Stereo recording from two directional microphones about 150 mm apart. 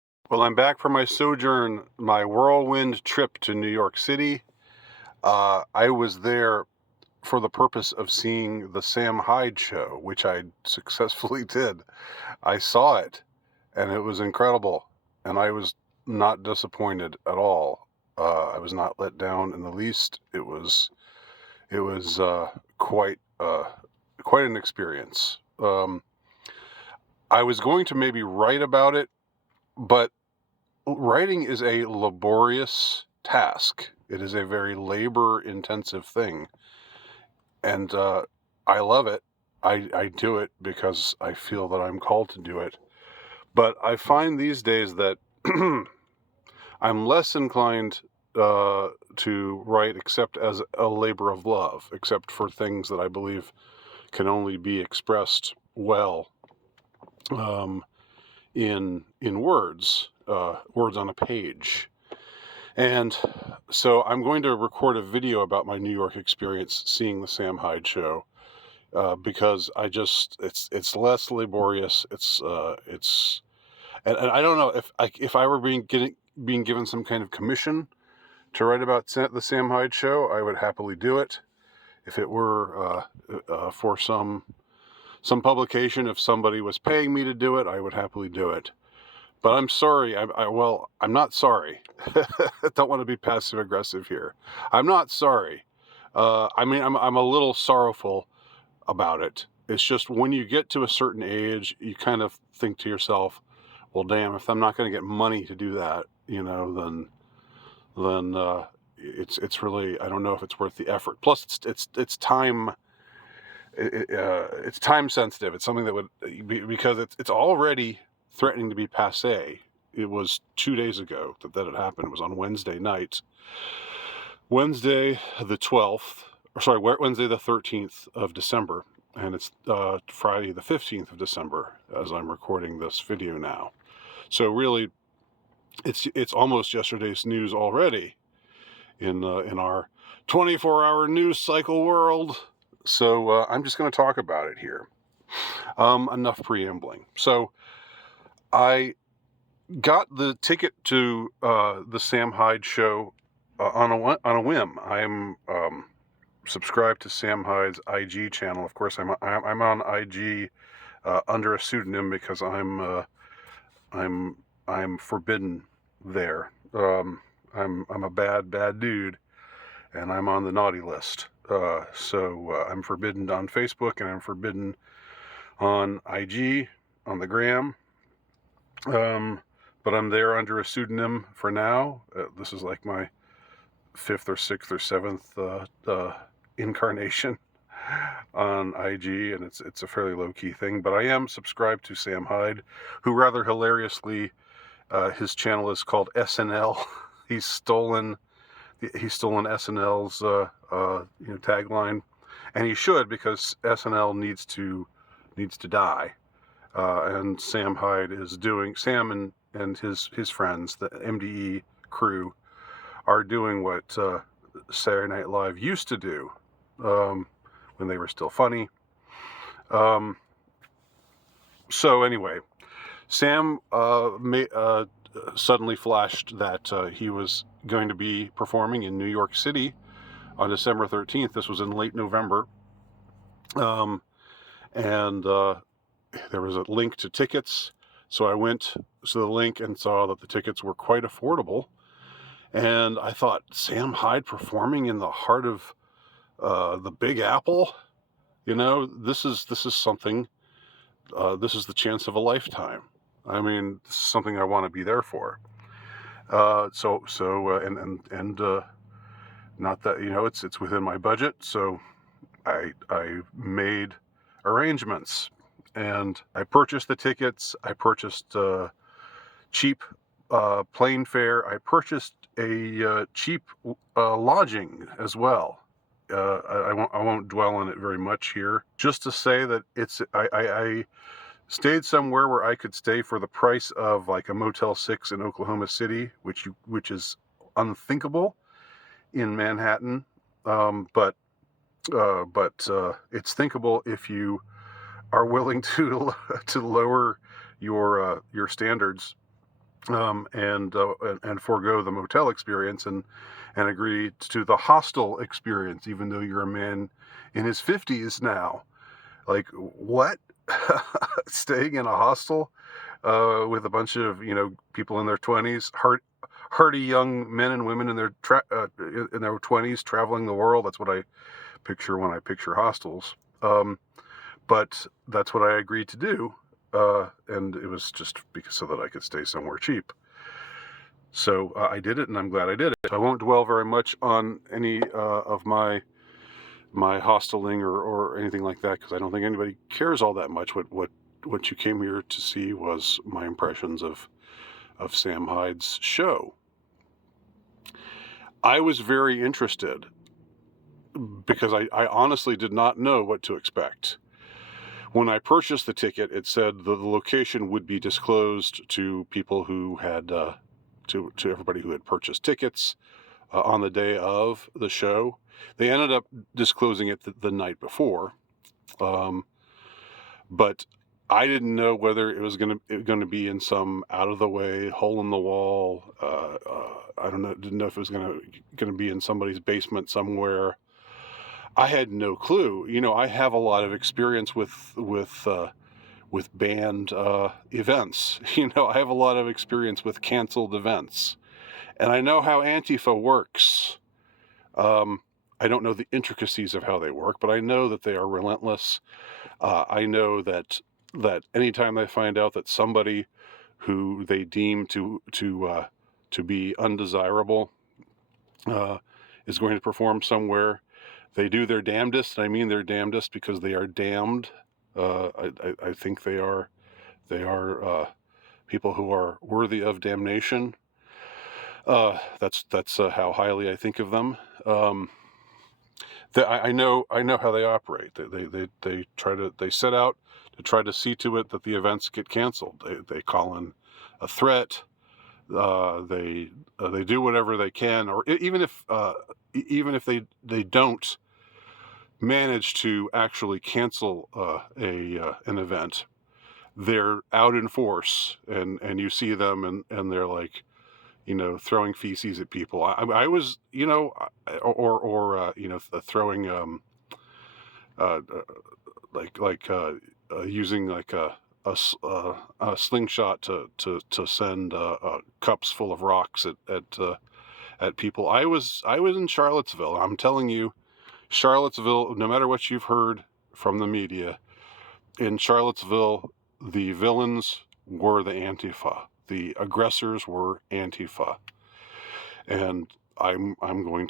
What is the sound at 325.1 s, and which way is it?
Speech, 5° left (ahead or behind).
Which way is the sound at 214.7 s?
5° left (ahead or behind).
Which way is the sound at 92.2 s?
25° right (ahead or behind).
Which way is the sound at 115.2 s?
45° right (ahead or behind).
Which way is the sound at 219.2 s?
10° left (ahead or behind).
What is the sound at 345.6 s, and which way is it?
Speech, 45° right (ahead or behind).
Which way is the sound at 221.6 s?
Centre (ahead or behind).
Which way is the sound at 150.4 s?
20° right (ahead or behind).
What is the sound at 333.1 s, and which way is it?
Speech, 15° right (ahead or behind).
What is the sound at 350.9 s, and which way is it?
Speech, 40° right (ahead or behind).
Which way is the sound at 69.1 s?
45° right (ahead or behind).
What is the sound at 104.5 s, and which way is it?
Speech, 30° right (ahead or behind).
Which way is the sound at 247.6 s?
45° right (ahead or behind).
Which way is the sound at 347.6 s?
50° right (ahead or behind).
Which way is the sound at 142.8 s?
25° right (ahead or behind).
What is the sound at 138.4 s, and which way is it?
Speech, 55° right (ahead or behind).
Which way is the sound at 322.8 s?
Centre (ahead or behind).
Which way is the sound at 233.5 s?
20° right (ahead or behind).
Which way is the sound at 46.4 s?
25° right (ahead or behind).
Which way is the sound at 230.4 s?
25° right (ahead or behind).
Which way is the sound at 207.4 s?
Centre (ahead or behind).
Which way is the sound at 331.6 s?
Centre (ahead or behind).